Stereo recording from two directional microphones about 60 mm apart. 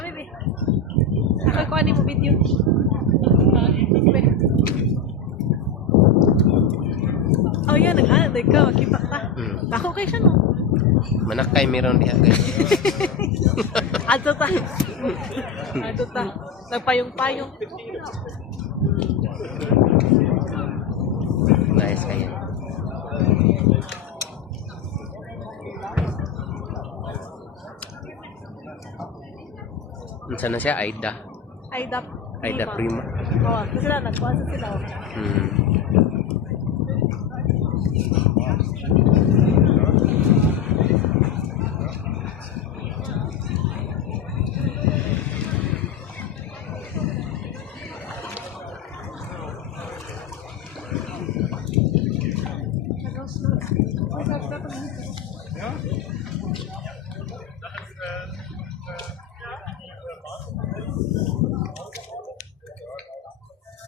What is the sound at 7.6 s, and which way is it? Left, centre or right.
Vehicle, left.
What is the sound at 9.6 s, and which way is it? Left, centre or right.
Speech, left.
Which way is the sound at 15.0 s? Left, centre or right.
Centre.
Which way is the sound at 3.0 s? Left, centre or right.
Centre.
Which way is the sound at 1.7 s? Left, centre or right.
Centre.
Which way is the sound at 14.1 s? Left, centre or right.
Left.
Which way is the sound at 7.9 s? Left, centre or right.
Centre.